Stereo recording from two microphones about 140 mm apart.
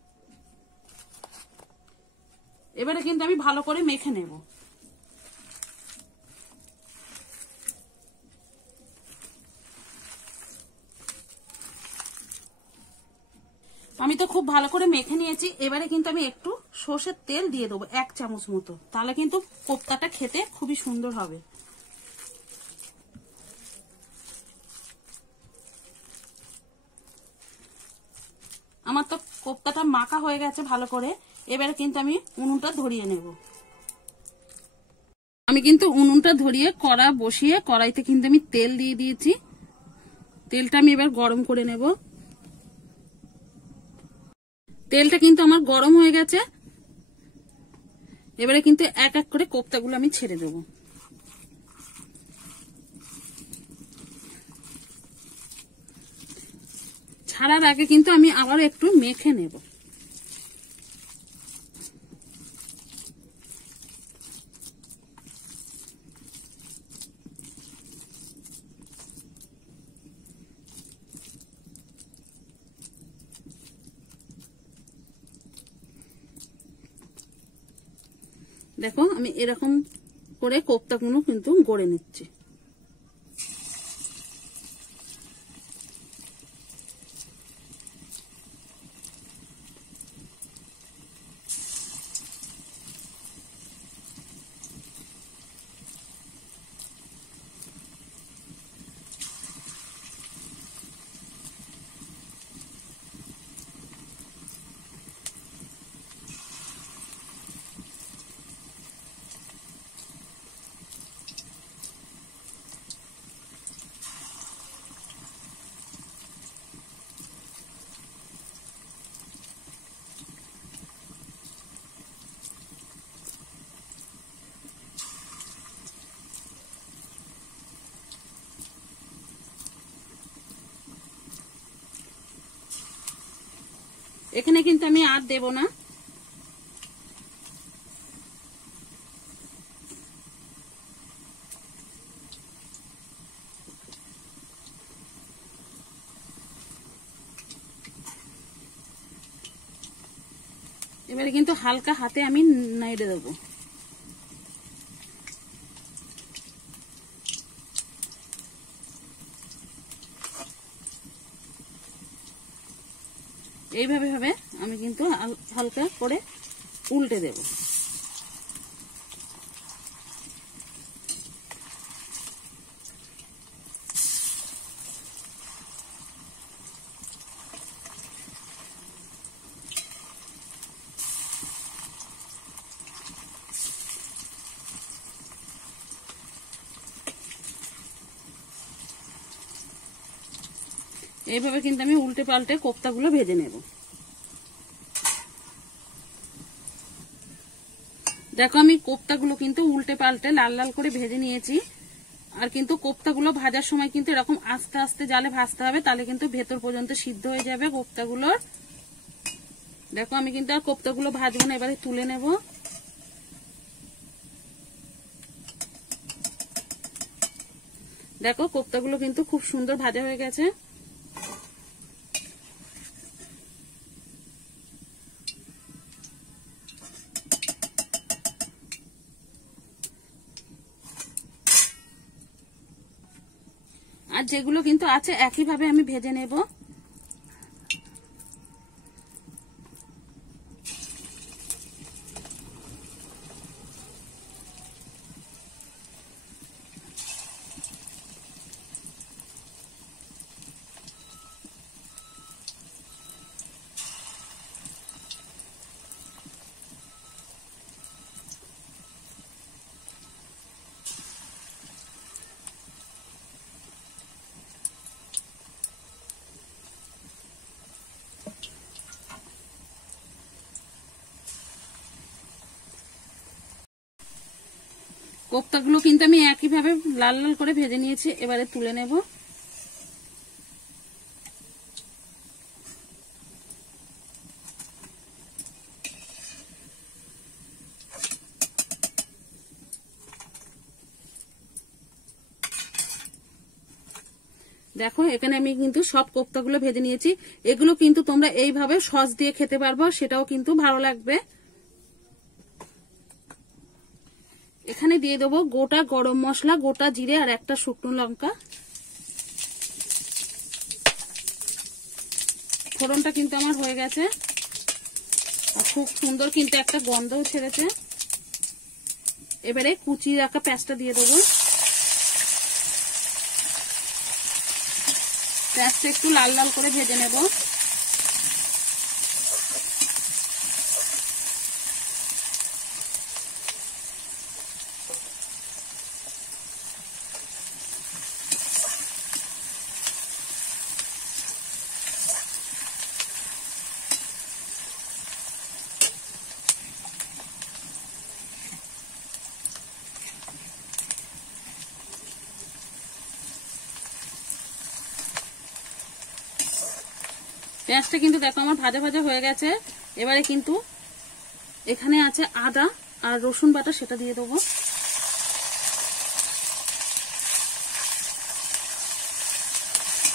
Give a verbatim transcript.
এবারে কিন্তু আমি ভালো করে মেখে নেব। আমি তো খুব ভালো করে মেখে নিয়েছি। এবারে কিন্তু আমি একটু সর্ষের তেল দিয়ে দেবো এক চামচ মতো, তাহলে কিন্তু কোপ্তাটা খেতে খুবই সুন্দর হবে। আমার তো কোপ্তাটা মাখা হয়ে গেছে ভালো করে। এবারে কিন্তু আমি উনুনটা ধরিয়ে নেব। আমি কিন্তু উনুনটা ধরিয়ে কড়া বসিয়ে কড়াইতে কিন্তু আমি তেল দিয়ে দিয়েছি। তেলটা আমি এবার গরম করে নেব। তেলটা কিন্তু আমার গরম হয়ে গেছে। এবারে কিন্তু এক এক করে কোপ্তাগুলো আমি ছেড়ে দেব। ছাড়ার আগে কিন্তু আমি আবার একটু মেখে নেব। দেখো আমি এরকম করে কোপ্তাগুলো কিন্তু গড়ে নিচ্ছি। এখানে কিন্তু আমি আর দেব না। এবারে কিন্তু হালকা হাতে আমি নেড়ে দেবো। এইভাবে ভাবে আমি কিন্তু হালকা করে উল্টে দেব। এইভাবে কিন্তু আমি উল্টে পাল্টে কোপ্তাগুলো ভেজে নেব। দেখো আমি কোপ্তাগুলো কিন্তু উল্টে পাল্টে লাল লাল করে ভেজে নিয়েছি। আর কিন্তু কোপ্তাগুলো ভাজার সময় কিন্তু এরকম আস্তে আস্তে জালে ভাজতে হবে, তাহলে কিন্তু ভেতর পর্যন্ত সিদ্ধ হয়ে যাবে কোপ্তাগুলোর। দেখো আমি কিন্তু আর কোপ্তাগুলো ভাজবো না, এবারে তুলে নেব। দেখো কোপ্তাগুলো কিন্তু খুব সুন্দর ভাজা হয়ে গেছে। আর যেগুলো কিন্তু আছে একইভাবে আমি ভেজে নেব। কোপ্তাগুলো কিন্তু আমি একইভাবে লাল লাল করে ভেজে নিয়েছি, এবারে তুলে নেব। দেখো এখানে আমি কিন্তু সব কোপ্তাগুলো ভেজে নিয়েছি। এগুলো কিন্তু তোমরা এইভাবে সস দিয়ে খেতে পারবো, সেটাও কিন্তু ভালো লাগবে। এখানে দিয়ে দেবো গোটা গরম মশলা, গোটা জিরে আর একটা শুকনো লঙ্কা। ফোড়নটা কিন্তু আমার হয়ে গেছে, আর খুব সুন্দর কিন্তু একটা গন্ধও ছেড়েছে। এবারে কুচিয়ে রাখা পেঁয়াজটা দিয়ে দেবো। পেঁয়াজটা একটু লাল লাল করে ভেজে নেব। পেঁয়াজটা কিন্তু দেখো আমার ভাজা ভাজা হয়ে গেছে। এবারে কিন্তু এখানে আছে আদা আর রসুন বাটা, সেটা দিয়ে দেবো।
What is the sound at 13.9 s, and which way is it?
A woman's voice, 45° left (ahead or behind).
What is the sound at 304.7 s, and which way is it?
Speech, 90° left.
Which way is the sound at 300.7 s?
90° left.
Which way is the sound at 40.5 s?
90° left.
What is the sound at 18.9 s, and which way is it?
Speech, 45° left (ahead or behind).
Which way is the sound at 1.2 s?
35° left (ahead or behind).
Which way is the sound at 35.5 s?
90° left.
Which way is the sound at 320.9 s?
Centre (ahead or behind).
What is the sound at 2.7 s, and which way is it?
Speech, 30° left (ahead or behind).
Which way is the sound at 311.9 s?
Centre (ahead or behind).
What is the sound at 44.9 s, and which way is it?
Speech, 90° left.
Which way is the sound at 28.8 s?
35° left (ahead or behind).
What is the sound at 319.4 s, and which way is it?
Speech, 90° left.